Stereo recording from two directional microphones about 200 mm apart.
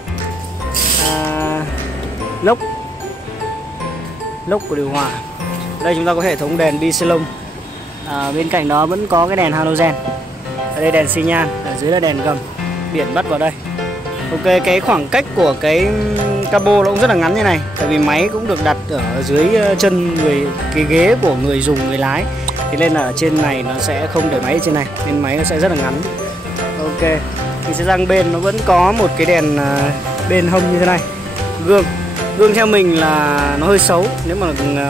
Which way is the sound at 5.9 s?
Centre (ahead or behind).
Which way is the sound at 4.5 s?
10° left (ahead or behind).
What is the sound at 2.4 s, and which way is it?
Speech, 15° left (ahead or behind).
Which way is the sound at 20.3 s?
Centre (ahead or behind).